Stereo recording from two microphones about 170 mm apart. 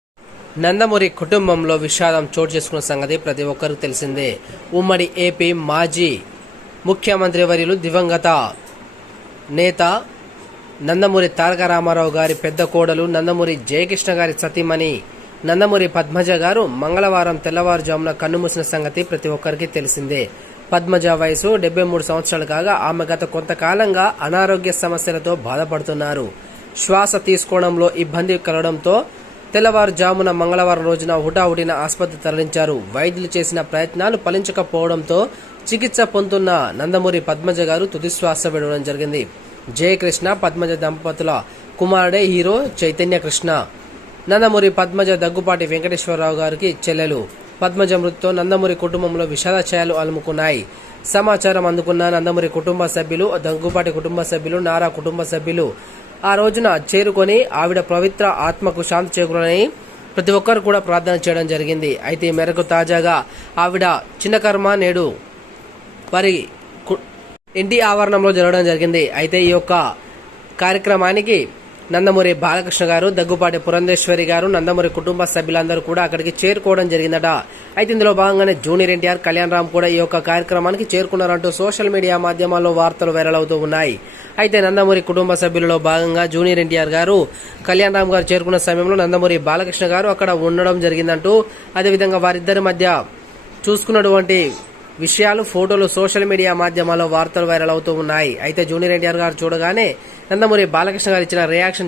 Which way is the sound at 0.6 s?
10° left (ahead or behind).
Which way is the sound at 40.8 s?
15° right (ahead or behind).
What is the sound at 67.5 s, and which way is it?
A man's voice, 5° right (ahead or behind).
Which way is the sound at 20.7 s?
10° right (ahead or behind).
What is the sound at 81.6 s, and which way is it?
Speech, 15° right (ahead or behind).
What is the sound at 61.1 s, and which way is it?
A man's voice, centre (ahead or behind).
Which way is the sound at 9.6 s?
Centre (ahead or behind).